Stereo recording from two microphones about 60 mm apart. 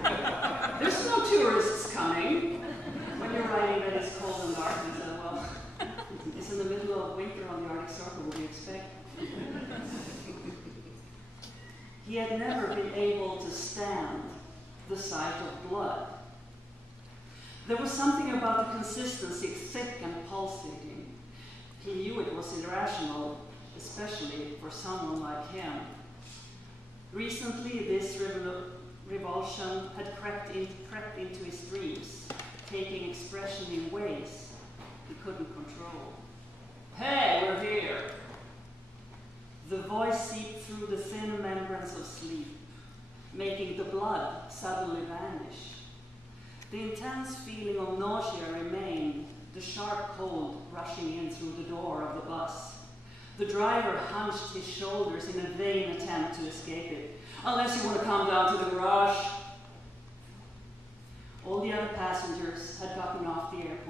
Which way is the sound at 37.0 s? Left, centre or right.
Centre.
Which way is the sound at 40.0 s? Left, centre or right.
Centre.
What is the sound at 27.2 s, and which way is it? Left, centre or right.
Speech, centre.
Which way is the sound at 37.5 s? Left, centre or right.
Centre.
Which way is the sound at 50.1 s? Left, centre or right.
Centre.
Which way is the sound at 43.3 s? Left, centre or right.
Centre.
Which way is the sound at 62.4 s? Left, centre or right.
Right.